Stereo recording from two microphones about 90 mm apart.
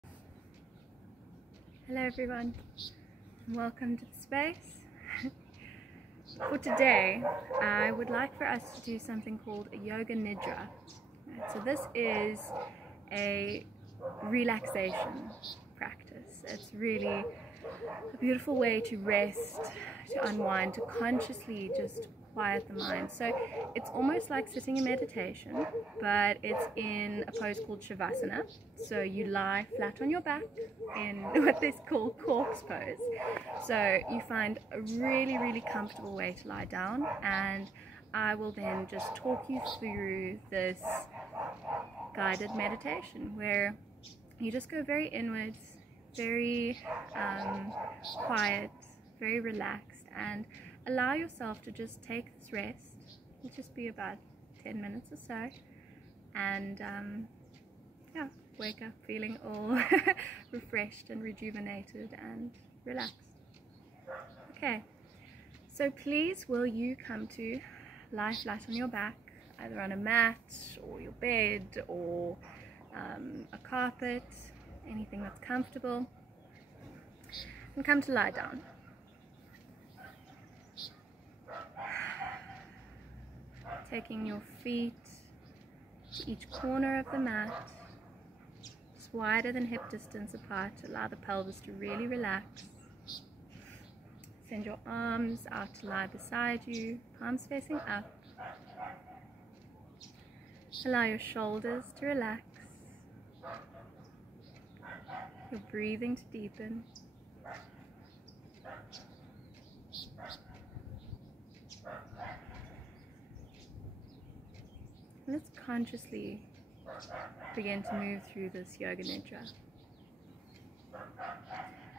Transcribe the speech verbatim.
Hello everyone, and welcome to the space. For today, I would like for us to do something called a yoga nidra. So this is a relaxation practice. It's really a beautiful way to rest, to unwind, to consciously just quiet the mind. So it's almost like sitting in meditation, but it's in a pose called Shavasana. So you lie flat on your back in what they call corpse pose. So you find a really, really comfortable way to lie down, and I will then just talk you through this guided meditation where you just go very inwards, very um, quiet, very relaxed, and allow yourself to just take this rest. It'll just be about ten minutes or so, and um, yeah, wake up feeling all refreshed and rejuvenated and relaxed. Okay, so please will you come to lie flat on your back, either on a mat or your bed or um, a carpet, anything that's comfortable, and come to lie down. Taking your feet to each corner of the mat, just wider than hip distance apart to allow the pelvis to really relax. Send your arms out to lie beside you, palms facing up. Allow your shoulders to relax, your breathing to deepen. Let's consciously begin to move through this yoga nidra.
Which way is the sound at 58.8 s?
15° left (ahead or behind).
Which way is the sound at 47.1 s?
5° left (ahead or behind).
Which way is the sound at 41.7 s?
15° right (ahead or behind).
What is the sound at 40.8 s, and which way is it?
Dog, 25° right (ahead or behind).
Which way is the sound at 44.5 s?
15° left (ahead or behind).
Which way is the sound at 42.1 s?
Centre (ahead or behind).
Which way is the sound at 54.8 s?
10° left (ahead or behind).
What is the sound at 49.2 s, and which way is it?
A woman's voice, 15° left (ahead or behind).